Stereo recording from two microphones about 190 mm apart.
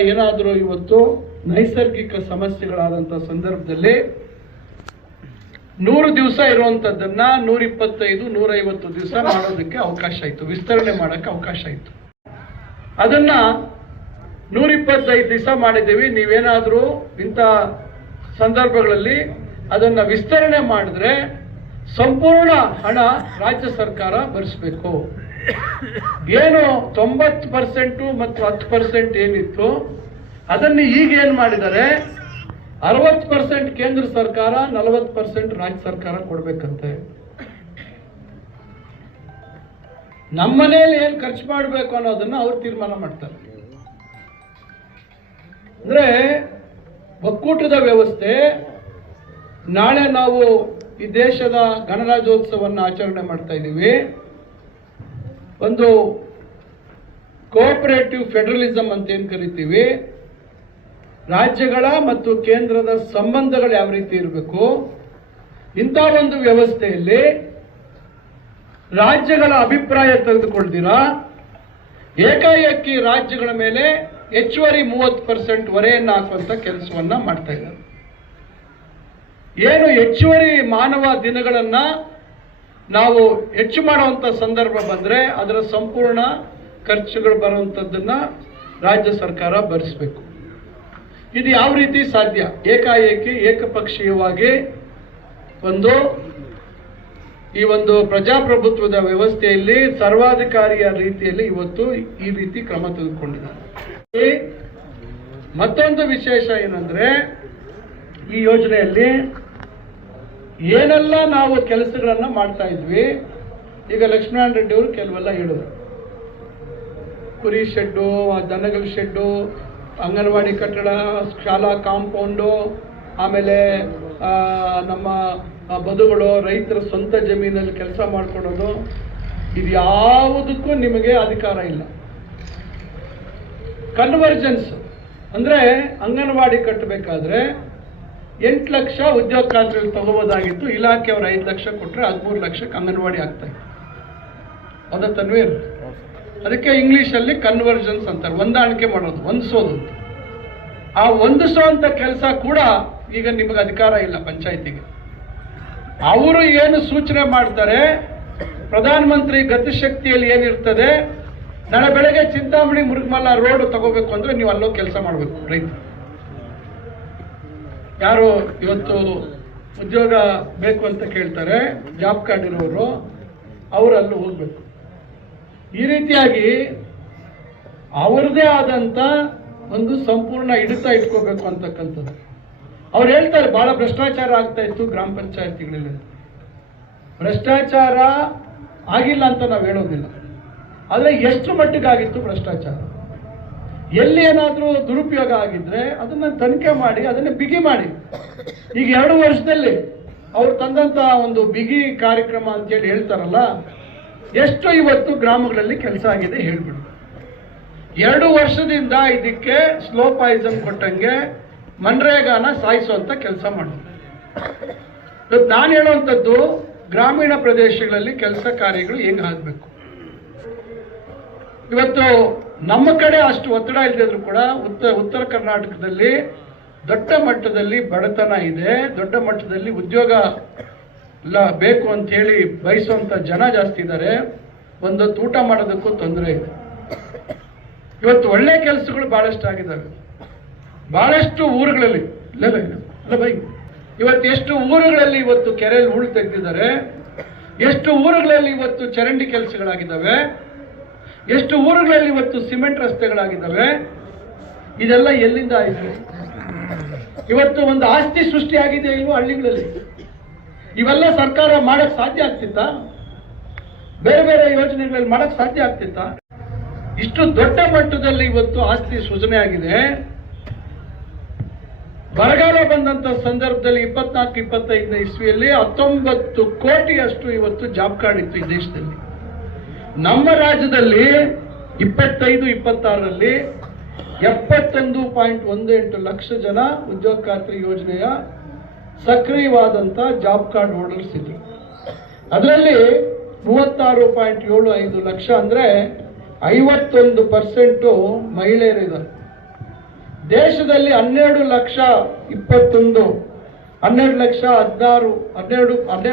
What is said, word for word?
ಏನಾದರೂ ಇವತ್ತು ನೈಸರ್ಗಿಕ ಸಮಸ್ಯೆಗಳಾದಂಥ ಸಂದರ್ಭದಲ್ಲಿ ನೂರು ದಿವಸ ಇರುವಂತದ್ದನ್ನ ನೂರ ಇಪ್ಪತ್ತೈದು ನೂರ ಐವತ್ತು ದಿವಸ ಮಾಡೋದಕ್ಕೆ ಅವಕಾಶ ಇತ್ತು, ವಿಸ್ತರಣೆ ಮಾಡಕ್ಕೆ ಅವಕಾಶ ಇತ್ತು. ಅದನ್ನ ನೂರ ಇಪ್ಪತ್ತೈದು ದಿವಸ ಮಾಡಿದ್ದೀವಿ. ನೀವೇನಾದರೂ ಇಂಥ ಸಂದರ್ಭಗಳಲ್ಲಿ ಅದನ್ನ ವಿಸ್ತರಣೆ ಮಾಡಿದ್ರೆ ಸಂಪೂರ್ಣ ಹಣ ರಾಜ್ಯ ಸರ್ಕಾರ ಭರಿಸಬೇಕು. ಏನು ತೊಂಬತ್ತು ಪರ್ಸೆಂಟು ಮತ್ತು ಹತ್ತು ಪರ್ಸೆಂಟ್ ಏನಿತ್ತು ಅದನ್ನು ಈಗ ಏನು ಮಾಡಿದ್ದಾರೆ, ಅರವತ್ತು ಪರ್ಸೆಂಟ್ ಕೇಂದ್ರ ಸರ್ಕಾರ, ನಲವತ್ತು ಪರ್ಸೆಂಟ್ ರಾಜ್ಯ ಸರ್ಕಾರ ಕೊಡ್ಬೇಕಂತೆ. ನಮ್ಮ ಮನೆಯಲ್ಲಿ ಏನು ಖರ್ಚು ಮಾಡಬೇಕು ಅನ್ನೋದನ್ನ ಅವ್ರು ತೀರ್ಮಾನ ಮಾಡ್ತಾರೆ. ಅಂದ್ರೆ ಒಕ್ಕೂಟದ ವ್ಯವಸ್ಥೆ. ನಾಳೆ ನಾವು ಈ ದೇಶದ ಗಣರಾಜ್ಯೋತ್ಸವವನ್ನು ಆಚರಣೆ ಮಾಡ್ತಾ ಇದ್ದೀವಿ. ಒಂದು ಕೋಆಪರೇಟಿವ್ ಫೆಡರಲಿಸಂ ಅಂತ ಏನು ಕರಿತೀವಿ, ರಾಜ್ಯಗಳ ಮತ್ತು ಕೇಂದ್ರದ ಸಂಬಂಧಗಳು ಯಾವ ರೀತಿ ಇರಬೇಕು, ಇಂಥ ಒಂದು ವ್ಯವಸ್ಥೆಯಲ್ಲಿ ರಾಜ್ಯಗಳ ಅಭಿಪ್ರಾಯ ತೆಗೆದುಕೊಳ್ದಿರಾ ಏಕಾಏಕಿ ರಾಜ್ಯಗಳ ಮೇಲೆ ಹೆಚ್ಚುವರಿ ಮೂವತ್ತು ಪರ್ಸೆಂಟ್ ಹೊರೆಯನ್ನು ಹಾಕುವಂತ ಕೆಲಸವನ್ನ ಮಾಡ್ತಾ ಇದ್ದಾರೆ. ಏನು ಹೆಚ್ಚುವರಿ ಮಾನವ ದಿನಗಳನ್ನ ನಾವು ಹೆಚ್ಚು ಮಾಡುವಂತ ಸಂದರ್ಭ ಬಂದ್ರೆ ಅದರ ಸಂಪೂರ್ಣ ಖರ್ಚುಗಳು ಬರುವಂತದ್ದನ್ನ ರಾಜ್ಯ ಸರ್ಕಾರ ಭರಿಸಬೇಕು. ಇದು ಯಾವ ರೀತಿ ಸಾಧ್ಯ? ಏಕಾಏಕಿ ಏಕಪಕ್ಷೀಯವಾಗಿ ಒಂದು ಈ ಒಂದು ಪ್ರಜಾಪ್ರಭುತ್ವದ ವ್ಯವಸ್ಥೆಯಲ್ಲಿ ಸರ್ವಾಧಿಕಾರಿಯ ರೀತಿಯಲ್ಲಿ ಇವತ್ತು ಈ ರೀತಿ ಕ್ರಮ ತೆಗೆದುಕೊಂಡಿದ್ದಾರೆ. ಮತ್ತೊಂದು ವಿಶೇಷ ಏನಂದ್ರೆ ಈ ಯೋಜನೆಯಲ್ಲಿ ಏನೆಲ್ಲ ನಾವು ಕೆಲಸಗಳನ್ನ ಮಾಡ್ತಾ ಇದ್ವಿ, ಈಗ ಲಕ್ಷ್ಮೀನಾರಾಯಣ ರೆಡ್ಡಿ ಅವರು ಕೆಲವೆಲ್ಲ ಹೇಳಿದ್ರು. ಕುರಿ ಶೆಡ್ಡು, ದನಗಳ ಶೆಡ್ಡು, ಅಂಗನವಾಡಿ ಕಟ್ಟಡ, ಶಾಲಾ ಕಾಂಪೌಂಡು, ಆಮೇಲೆ ನಮ್ಮ ಬದುಗಳು, ರೈತರ ಸ್ವಂತ ಜಮೀನಲ್ಲಿ ಕೆಲಸ ಮಾಡ್ಕೊಡೋದು, ಇದು ಯಾವುದಕ್ಕೂ ನಿಮಗೆ ಅಧಿಕಾರ ಇಲ್ಲ. ಕನ್ವರ್ಜೆನ್ಸ್ ಅಂದ್ರೆ ಅಂಗನವಾಡಿ ಕಟ್ಟಬೇಕಾದ್ರೆ ಎಂಟು ಲಕ್ಷ ಉದ್ಯೋಗ ಖಾತ್ರಿಯಲ್ಲಿ ತಗೋಬೋದಾಗಿತ್ತು, ಇಲಾಖೆಯವರು ಐದು ಲಕ್ಷ ಕೊಟ್ಟರೆ ಹದಿಮೂರು ಲಕ್ಷಕ್ಕೆ ಅಂಗನವಾಡಿ ಆಗ್ತಾ ಇತ್ತು. ಅದ ತನ್ವೀರ್, ಅದಕ್ಕೆ ಇಂಗ್ಲಿಷಲ್ಲಿ ಕನ್ವರ್ಜೆನ್ಸ್ ಅಂತಾರೆ, ಹೊಂದಾಣಿಕೆ ಮಾಡೋದು, ಹೊಂದಿಸೋದು. ಆ ಹೊಂದಿಸುವಂತ ಕೆಲಸ ಕೂಡ ಈಗ ನಿಮಗೆ ಅಧಿಕಾರ ಇಲ್ಲ ಪಂಚಾಯತಿಗೆ. ಅವರು ಏನು ಸೂಚನೆ ಮಾಡ್ತಾರೆ, ಪ್ರಧಾನಮಂತ್ರಿ ಗತಿಶಕ್ತಿಯಲ್ಲಿ ಏನಿರ್ತದೆ, ನಾಳೆ ಬೆಳಗ್ಗೆ ಚಿಂತಾಮಣಿ ಮುರುಗಮಲ್ಲ ರೋಡ್ ತಗೋಬೇಕು ಅಂದ್ರೆ ನೀವು ಅಲ್ಲೋ ಕೆಲಸ ಮಾಡಬೇಕು ರೈತರು. ಯಾರು ಇವತ್ತು ಉದ್ಯೋಗ ಬೇಕು ಅಂತ ಕೇಳ್ತಾರೆ ಜಾಬ್ ಕಾರ್ಡ್ ಇರೋರು ಅವರಲ್ಲೂ ಹೋಗ್ಬೇಕು. ಈ ರೀತಿಯಾಗಿ ಅವ್ರದೇ ಆದಂತ ಒಂದು ಸಂಪೂರ್ಣ ಹಿಡಿತ ಇಟ್ಕೋಬೇಕು ಅಂತಕ್ಕಂಥದ್ದು. ಅವ್ರು ಹೇಳ್ತಾರೆ ಬಹಳ ಭ್ರಷ್ಟಾಚಾರ ಆಗ್ತಾ ಇತ್ತು ಗ್ರಾಮ ಪಂಚಾಯತಿಗಳಲ್ಲಿ. ಭ್ರಷ್ಟಾಚಾರ ಆಗಿಲ್ಲ ಅಂತ ನಾವು ಹೇಳೋದಿಲ್ಲ, ಆದರೆ ಎಷ್ಟು ಮಟ್ಟಿಗೆ ಆಗಿತ್ತು ಭ್ರಷ್ಟಾಚಾರ, ಎಲ್ಲಿ ಏನಾದರೂ ದುರುಪಯೋಗ ಆಗಿದ್ರೆ ಅದನ್ನ ತನಿಖೆ ಮಾಡಿ ಅದನ್ನ ಬಿಗಿ ಮಾಡಿ. ಈಗ ಎರಡು ವರ್ಷದಲ್ಲಿ ಅವ್ರು ತಂದಂತ ಒಂದು ಬಿಗಿ ಕಾರ್ಯಕ್ರಮ ಅಂತೇಳಿ ಹೇಳ್ತಾರಲ್ಲ, ಎಷ್ಟು ಇವತ್ತು ಗ್ರಾಮಗಳಲ್ಲಿ ಕೆಲಸ ಆಗಿದೆ ಹೇಳ್ಬಿಡು. ಎರಡು ವರ್ಷದಿಂದ ಇದಕ್ಕೆ ಸ್ಲೋ ಪಾಯ್ಸನ್ ಕೊಟ್ಟಂಗೆ ಮನ್ರೇಗಾನ ಸಾಯಿಸುವಂತ ಕೆಲಸ ಮಾಡಿದ್ರು. ಇವತ್ತು ನಾನು ಹೇಳುವಂಥದ್ದು ಗ್ರಾಮೀಣ ಪ್ರದೇಶಗಳಲ್ಲಿ ಕೆಲಸ ಕಾರ್ಯಗಳು ಹೆಂಗ್ ಆಗಬೇಕು. ಇವತ್ತು ನಮ್ಮ ಕಡೆ ಅಷ್ಟು ಒತ್ತಡ ಇಲ್ಲದಿದ್ರು ಕೂಡ ಉತ್ತರ ಉತ್ತರ ಕರ್ನಾಟಕದಲ್ಲಿ ದೊಡ್ಡ ಮಟ್ಟದಲ್ಲಿ ಬಡತನ ಇದೆ, ದೊಡ್ಡ ಮಟ್ಟದಲ್ಲಿ ಉದ್ಯೋಗ ಬೇಕು ಅಂತ ಹೇಳಿ ಬಯಸುವಂತ ಜನ ಜಾಸ್ತಿ ಇದ್ದಾರೆ. ಒಂದೊತ್ತು ಊಟ ಮಾಡೋದಕ್ಕೂ ತೊಂದರೆ ಇದೆ. ಇವತ್ತು ಒಳ್ಳೆ ಕೆಲಸಗಳು ಬಹಳಷ್ಟು ಆಗಿದ್ದಾವೆ ಬಹಳಷ್ಟು ಊರುಗಳಲ್ಲಿ. ಬೈ ಇವತ್ತು ಎಷ್ಟು ಊರುಗಳಲ್ಲಿ ಇವತ್ತು ಕೆರೆಯಲ್ಲಿ ಹೂಳು ತೆಗೆದಿದ್ದಾರೆ, ಎಷ್ಟು ಊರುಗಳಲ್ಲಿ ಇವತ್ತು ಚರಂಡಿ ಕೆಲಸಗಳಾಗಿದ್ದಾವೆ, ಎಷ್ಟು ಊರುಗಳಲ್ಲಿ ಇವತ್ತು ಸಿಮೆಂಟ್ ರಸ್ತೆಗಳಾಗಿದ್ದಾವೆ. ಇದೆಲ್ಲ ಎಲ್ಲಿಂದ ಆಗಿದೆ? ಇವತ್ತು ಒಂದು ಆಸ್ತಿ ಸೃಷ್ಟಿಯಾಗಿದೆ ಇವು ಹಳ್ಳಿಗಳಲ್ಲಿ. ಇವೆಲ್ಲ ಸರ್ಕಾರ ಮಾಡಕ್ ಸಾಧ್ಯ ಆಗ್ತಿತ್ತಾ? ಬೇರೆ ಬೇರೆ ಯೋಜನೆಗಳಲ್ಲಿ ಮಾಡಕ್ ಸಾಧ್ಯ ಆಗ್ತಿತ್ತಾ? ಇಷ್ಟು ದೊಡ್ಡ ಮಟ್ಟದಲ್ಲಿ ಇವತ್ತು ಆಸ್ತಿ ಸೃಜನೆ ಆಗಿದೆ. ಬರಗಾಲ ಬಂದಂತ ಸಂದರ್ಭದಲ್ಲಿ ಇಪ್ಪತ್ನಾಲ್ಕು ಇಪ್ಪತ್ತೈದನೇ ಇಸ್ವಿಯಲ್ಲಿ ಹತ್ತೊಂಬತ್ತು ಕೋಟಿಯಷ್ಟು ಇವತ್ತು ಜಾಬ್ ಕಾರ್ಡ್ ಇತ್ತು ಈ ದೇಶದಲ್ಲಿ. ನಮ್ಮ ರಾಜ್ಯದಲ್ಲಿ ಇಪ್ಪತ್ತೈದು ಇಪ್ಪತ್ತಾರರಲ್ಲಿ ಎಪ್ಪತ್ತೊಂದು ಪಾಯಿಂಟ್ ಒಂದು ಎಂಟು ಲಕ್ಷ ಜನ ಉದ್ಯೋಗ ಖಾತ್ರಿ ಯೋಜನೆಯ ಸಕ್ರಿಯವಾದಂತ ಜಾಬ್ ಕಾರ್ಡ್ ಹೋಲ್ಡರ್ಸ್ ಇದ್ರು. ಅದರಲ್ಲಿ ಮೂವತ್ತಾರು ಪಾಯಿಂಟ್ ಏಳು ಐದು ಲಕ್ಷ ಅಂದ್ರೆ ಐವತ್ತೊಂದು ಪರ್ಸೆಂಟ್ ಮಹಿಳೆಯರಿದ್ದಾರೆ. ದೇಶದಲ್ಲಿ ಹನ್ನೆರಡು ಲಕ್ಷ ಇಪ್ಪತ್ತೊಂದು ಹನ್ನೆರಡು ಲಕ್ಷ ಹದಿನಾರು ಹನ್ನೆರಡು ಹನ್ನೆರಡು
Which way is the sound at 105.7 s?
30° right (ahead or behind).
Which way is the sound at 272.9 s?
25° right (ahead or behind).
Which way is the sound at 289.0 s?
30° right (ahead or behind).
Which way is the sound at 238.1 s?
25° right (ahead or behind).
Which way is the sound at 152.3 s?
25° right (ahead or behind).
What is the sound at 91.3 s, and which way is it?
A man's voice, 25° right (ahead or behind).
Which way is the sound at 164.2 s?
25° right (ahead or behind).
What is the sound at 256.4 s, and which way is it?
Dog, 20° right (ahead or behind).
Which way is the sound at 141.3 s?
25° right (ahead or behind).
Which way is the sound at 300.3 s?
30° right (ahead or behind).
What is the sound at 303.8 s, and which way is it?
A man's voice, 30° right (ahead or behind).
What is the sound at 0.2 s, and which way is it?
A man's voice, 30° right (ahead or behind).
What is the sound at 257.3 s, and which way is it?
Speech, 30° right (ahead or behind).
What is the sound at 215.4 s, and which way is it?
A man's voice, 25° right (ahead or behind).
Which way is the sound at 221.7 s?
25° right (ahead or behind).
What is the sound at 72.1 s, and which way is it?
A man's voice, 25° right (ahead or behind).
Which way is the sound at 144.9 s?
25° right (ahead or behind).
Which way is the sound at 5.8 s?
25° right (ahead or behind).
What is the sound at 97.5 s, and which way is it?
A man's voice, 25° right (ahead or behind).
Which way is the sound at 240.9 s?
25° right (ahead or behind).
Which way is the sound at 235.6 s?
25° right (ahead or behind).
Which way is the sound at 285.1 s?
30° right (ahead or behind).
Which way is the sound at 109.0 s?
45° right (ahead or behind).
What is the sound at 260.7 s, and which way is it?
A man's voice, 30° right (ahead or behind).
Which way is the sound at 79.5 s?
25° right (ahead or behind).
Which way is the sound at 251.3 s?
30° right (ahead or behind).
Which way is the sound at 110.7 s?
45° right (ahead or behind).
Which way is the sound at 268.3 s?
30° right (ahead or behind).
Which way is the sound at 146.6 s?
25° right (ahead or behind).